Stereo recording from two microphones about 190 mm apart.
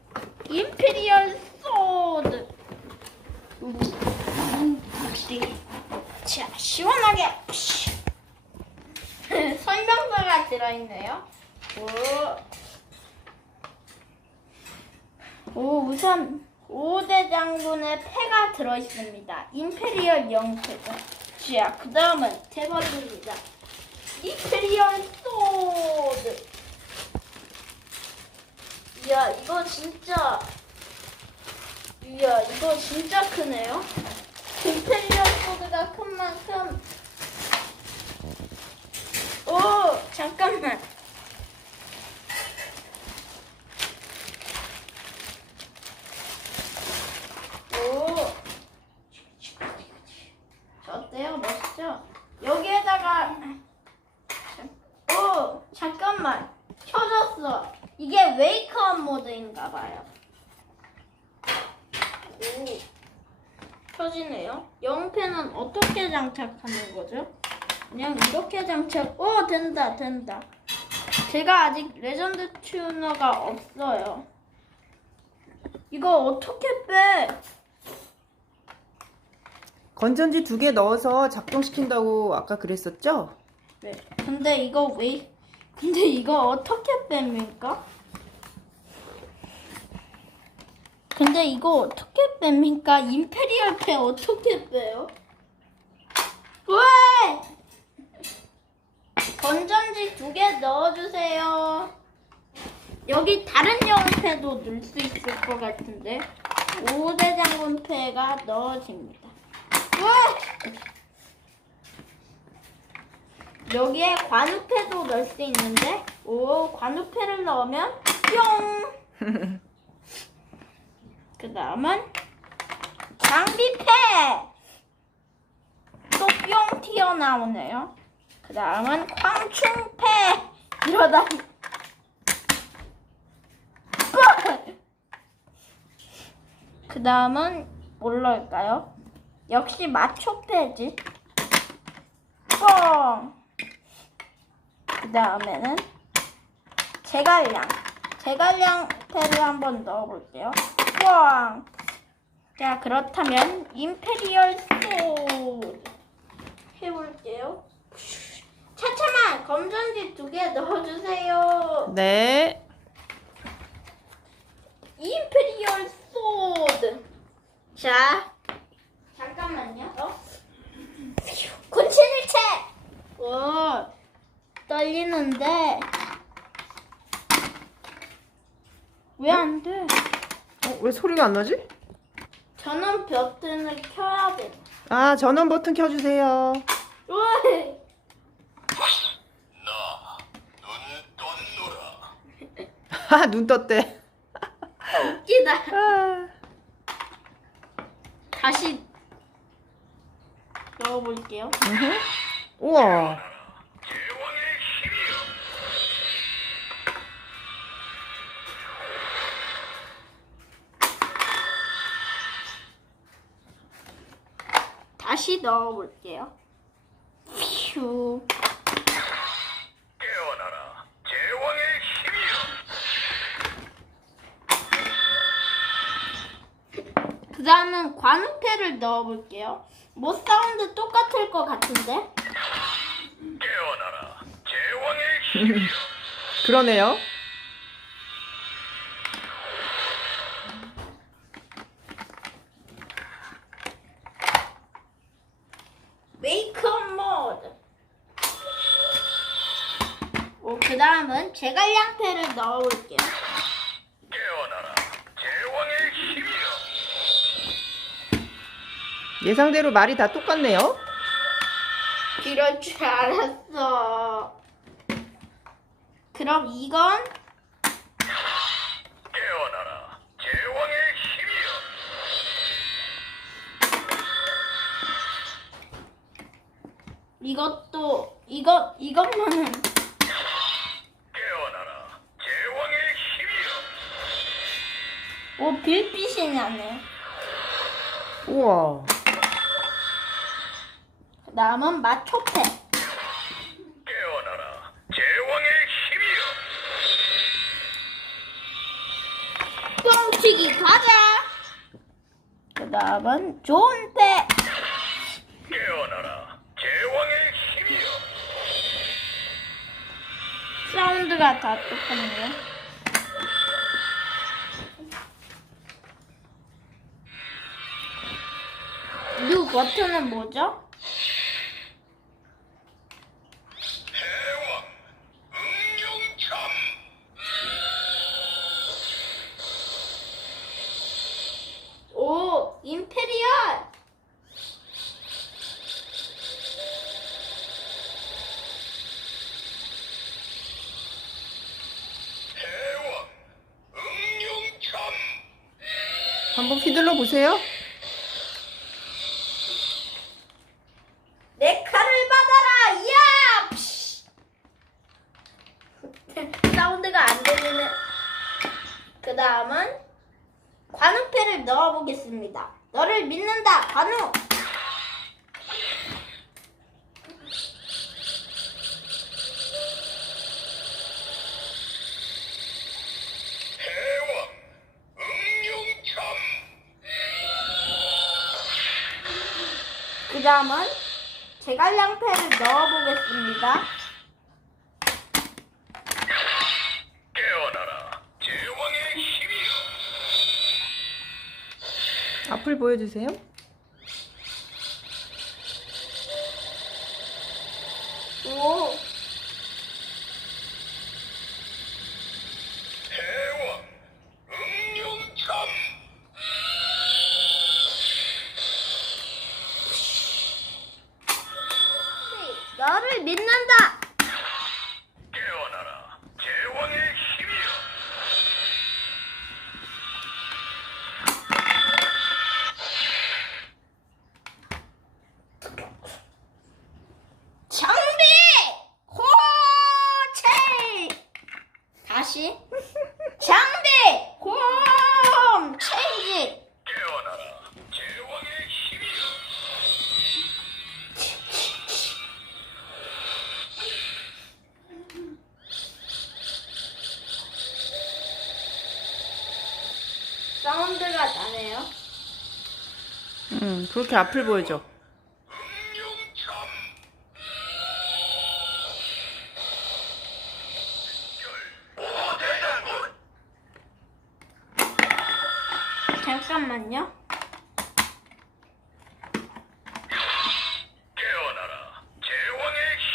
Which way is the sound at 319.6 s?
Centre (ahead or behind).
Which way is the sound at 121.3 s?
Centre (ahead or behind).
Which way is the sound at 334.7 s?
10° left (ahead or behind).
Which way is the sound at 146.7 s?
10° left (ahead or behind).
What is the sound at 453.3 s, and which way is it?
Speech, centre (ahead or behind).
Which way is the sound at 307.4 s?
25° right (ahead or behind).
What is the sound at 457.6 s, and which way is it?
Music, 10° left (ahead or behind).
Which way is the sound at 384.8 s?
10° left (ahead or behind).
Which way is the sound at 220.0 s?
15° left (ahead or behind).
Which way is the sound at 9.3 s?
Centre (ahead or behind).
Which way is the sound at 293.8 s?
Centre (ahead or behind).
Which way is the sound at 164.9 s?
5° left (ahead or behind).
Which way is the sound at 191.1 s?
15° left (ahead or behind).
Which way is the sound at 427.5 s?
25° right (ahead or behind).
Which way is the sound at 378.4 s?
Centre (ahead or behind).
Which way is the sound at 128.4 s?
5° left (ahead or behind).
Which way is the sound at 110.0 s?
20° left (ahead or behind).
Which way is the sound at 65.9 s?
Centre (ahead or behind).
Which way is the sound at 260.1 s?
Centre (ahead or behind).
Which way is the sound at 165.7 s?
5° left (ahead or behind).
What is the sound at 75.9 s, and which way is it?
Speech, 10° left (ahead or behind).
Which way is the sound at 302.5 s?
5° left (ahead or behind).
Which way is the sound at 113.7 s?
10° left (ahead or behind).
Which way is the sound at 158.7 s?
5° left (ahead or behind).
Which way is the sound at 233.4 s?
5° left (ahead or behind).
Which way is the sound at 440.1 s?
Centre (ahead or behind).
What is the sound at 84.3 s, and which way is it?
A child's voice, 20° left (ahead or behind).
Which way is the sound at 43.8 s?
5° left (ahead or behind).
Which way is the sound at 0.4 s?
Centre (ahead or behind).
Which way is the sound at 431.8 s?
50° right (ahead or behind).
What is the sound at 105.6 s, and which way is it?
A child's voice, 5° left (ahead or behind).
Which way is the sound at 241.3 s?
5° left (ahead or behind).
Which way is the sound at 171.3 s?
10° left (ahead or behind).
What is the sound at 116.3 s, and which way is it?
A child's voice, 10° left (ahead or behind).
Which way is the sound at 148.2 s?
20° left (ahead or behind).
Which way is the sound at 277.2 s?
10° right (ahead or behind).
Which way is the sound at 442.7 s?
10° left (ahead or behind).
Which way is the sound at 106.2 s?
5° right (ahead or behind).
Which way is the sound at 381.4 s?
10° left (ahead or behind).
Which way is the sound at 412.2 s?
10° left (ahead or behind).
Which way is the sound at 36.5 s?
10° left (ahead or behind).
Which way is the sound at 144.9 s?
5° left (ahead or behind).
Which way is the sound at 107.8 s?
20° left (ahead or behind).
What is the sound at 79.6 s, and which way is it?
Speech, 15° right (ahead or behind).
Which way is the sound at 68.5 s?
5° left (ahead or behind).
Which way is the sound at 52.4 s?
Centre (ahead or behind).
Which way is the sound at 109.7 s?
Centre (ahead or behind).